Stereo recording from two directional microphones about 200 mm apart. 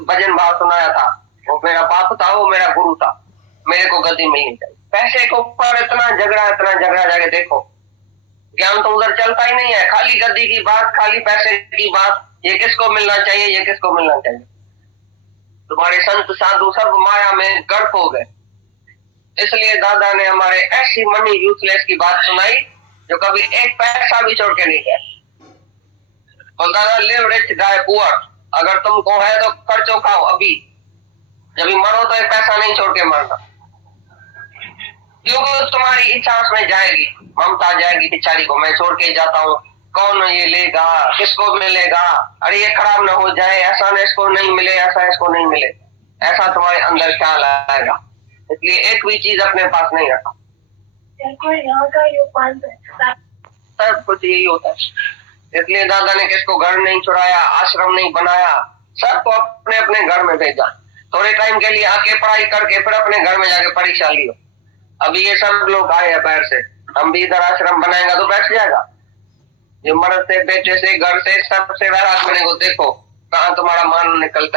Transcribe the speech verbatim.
भजन भाव सुनाया था, वो मेरा बाप था, वो मेरा गुरु था, मेरे को गद्दी मिलनी चाहिए। पैसे के ऊपर इतना झगड़ा इतना झगड़ा, जाके देखो ज्ञान तो उधर चलता ही नहीं है, खाली गद्दी की बात, खाली पैसे की बात, ये किसको मिलना चाहिए, ये किसको मिलना चाहिए। तुम्हारे संत साधु सब माया में गर्क हो गए। इसलिए दादा ने हमारे ऐसी मनी यूथलेस की बात सुनाई जो कभी एक पैसा भी छोड़ के नहीं गए। तो दादा लिव रिच डाई पुअर, अगर तुमको है तो खर्चो खाओ, अभी जब मरो तो एक पैसा नहीं छोड़ के मरना, क्योंकि तुम्हारी इच्छा उसमें जाएगी, ममता जाएगी पिछाड़ी को, मैं छोड़ के जाता हूँ, कौन ये लेगा, किसको मिलेगा, अरे ये खराब ना हो जाए, ऐसा न इसको नहीं मिले, ऐसा इसको नहीं मिले, ऐसा तुम्हारे अंदर ख्याल आएगा। इसलिए एक भी चीज अपने पास नहीं रखा। सब कुछ यही होता है। इसलिए दादा ने किसको घर नहीं छुड़ाया, आश्रम नहीं बनाया, सबको अपने अपने घर में भेजा। थोड़े टाइम के लिए आके पढ़ाई करके फिर अपने घर में जाके परीक्षा लियो। अभी ये सब लोग आए हैं बाहर से, हम भी इधर आश्रम बनाएगा तो बैठ जाएगा। ये मर्द से, बेटे से, घर से, सबसे वैराग बने को देखो कहाँ तुम्हारा मान निकलता है।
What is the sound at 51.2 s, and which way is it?
A man's voice, 60° right (ahead or behind).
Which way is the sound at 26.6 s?
60° right (ahead or behind).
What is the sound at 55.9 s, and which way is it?
A man's voice, 60° right (ahead or behind).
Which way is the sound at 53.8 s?
60° right (ahead or behind).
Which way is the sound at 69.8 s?
60° right (ahead or behind).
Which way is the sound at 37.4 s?
60° right (ahead or behind).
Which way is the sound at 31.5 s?
60° right (ahead or behind).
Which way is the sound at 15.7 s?
60° right (ahead or behind).